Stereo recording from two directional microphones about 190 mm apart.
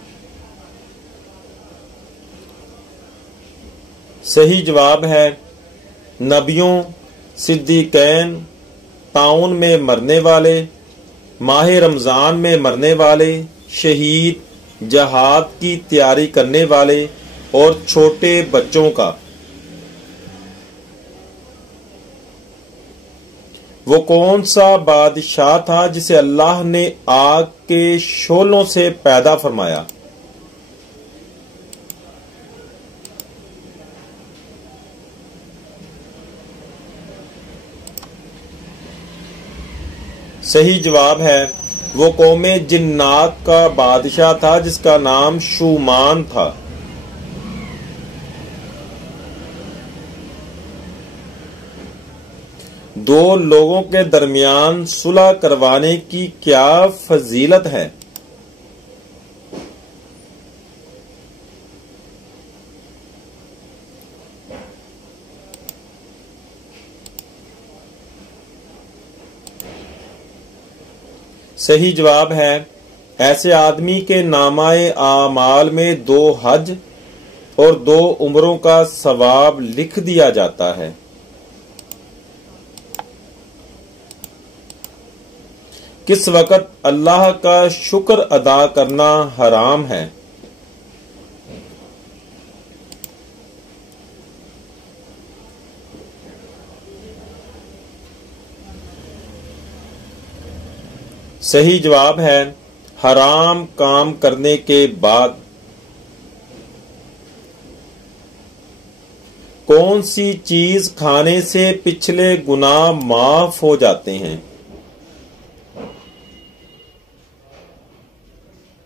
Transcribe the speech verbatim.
सही जवाब है नबियों, सिद्दीक़ैन, ताउन में मरने वाले, माह रमज़ान में मरने वाले, शहीद, जहाद की तैयारी करने वाले और छोटे बच्चों का। वो कौन सा बादशाह था जिसे अल्लाह ने आग के शोलों से पैदा फरमाया? सही जवाब है वो कौमे जिन्नात का बादशाह था जिसका नाम शूमान था। दो लोगों के दरमियान सुलह करवाने की क्या फजीलत है? सही जवाब है ऐसे आदमी के नामाए आमाल में दो हज और दो उम्रों का सवाब लिख दिया जाता है। किस वक़्त अल्लाह का शुक्र अदा करना हराम है? सही जवाब है हराम काम करने के बाद। कौन सी चीज खाने से पिछले गुनाह माफ हो जाते हैं?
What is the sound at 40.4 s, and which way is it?
Speech, 15° left (ahead or behind).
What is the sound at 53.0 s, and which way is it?
Speech, 15° left (ahead or behind).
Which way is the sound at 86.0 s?
15° left (ahead or behind).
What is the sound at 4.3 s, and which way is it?
Speech, 15° left (ahead or behind).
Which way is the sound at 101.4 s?
20° left (ahead or behind).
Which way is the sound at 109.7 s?
15° left (ahead or behind).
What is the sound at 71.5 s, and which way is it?
Speech, 15° left (ahead or behind).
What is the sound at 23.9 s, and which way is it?
Speech, 20° left (ahead or behind).